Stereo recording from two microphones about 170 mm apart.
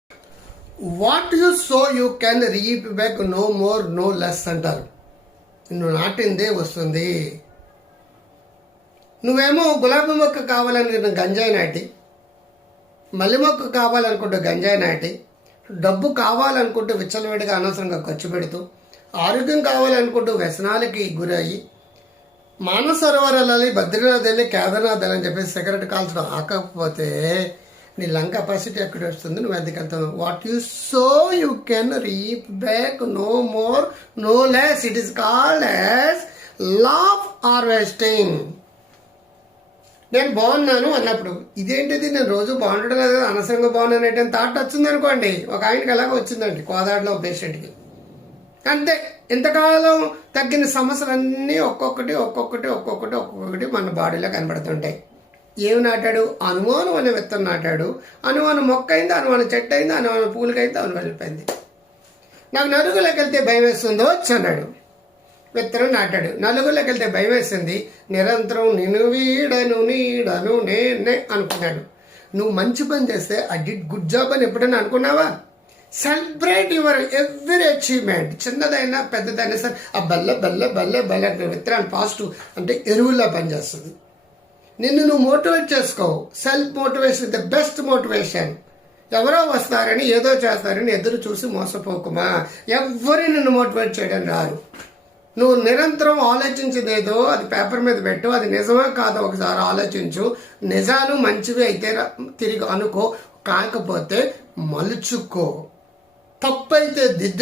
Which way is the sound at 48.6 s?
15° right (ahead or behind).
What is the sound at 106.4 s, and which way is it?
A man's voice, 10° right (ahead or behind).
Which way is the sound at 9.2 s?
15° right (ahead or behind).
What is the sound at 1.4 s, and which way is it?
Speech, 15° right (ahead or behind).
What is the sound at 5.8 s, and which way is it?
Speech, 10° right (ahead or behind).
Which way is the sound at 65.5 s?
15° right (ahead or behind).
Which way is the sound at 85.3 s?
15° right (ahead or behind).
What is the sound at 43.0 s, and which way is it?
Speech, 10° right (ahead or behind).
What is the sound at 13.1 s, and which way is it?
Speech, 15° right (ahead or behind).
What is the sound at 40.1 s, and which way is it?
Speech, 10° right (ahead or behind).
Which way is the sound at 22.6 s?
15° right (ahead or behind).